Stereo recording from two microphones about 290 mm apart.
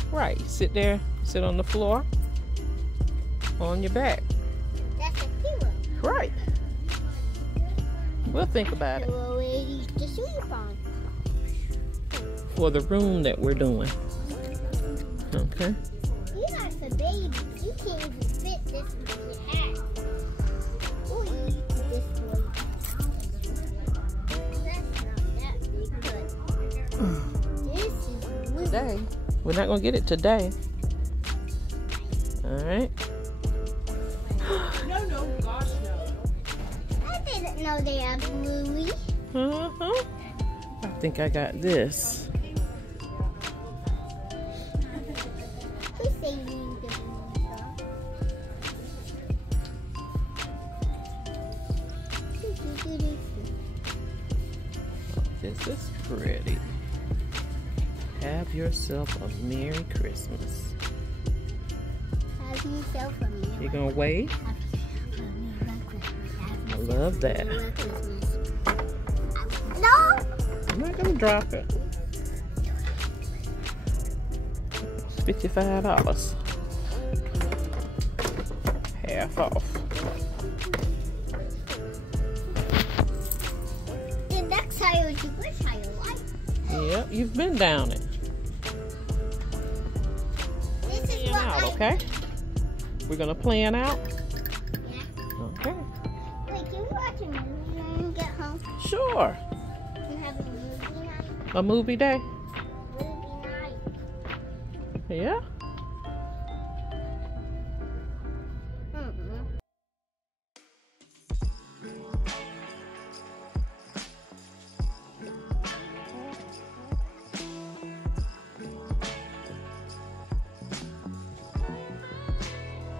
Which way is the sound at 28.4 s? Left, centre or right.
Centre.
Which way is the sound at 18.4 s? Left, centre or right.
Left.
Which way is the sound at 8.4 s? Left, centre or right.
Centre.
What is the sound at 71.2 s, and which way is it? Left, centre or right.
Speech, centre.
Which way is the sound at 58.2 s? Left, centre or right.
Centre.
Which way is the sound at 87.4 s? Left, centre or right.
Centre.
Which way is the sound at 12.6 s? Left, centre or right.
Centre.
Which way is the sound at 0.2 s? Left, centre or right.
Centre.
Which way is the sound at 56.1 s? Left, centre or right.
Centre.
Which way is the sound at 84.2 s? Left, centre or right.
Right.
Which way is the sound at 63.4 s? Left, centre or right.
Centre.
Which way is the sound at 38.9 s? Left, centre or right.
Centre.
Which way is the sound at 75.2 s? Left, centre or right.
Centre.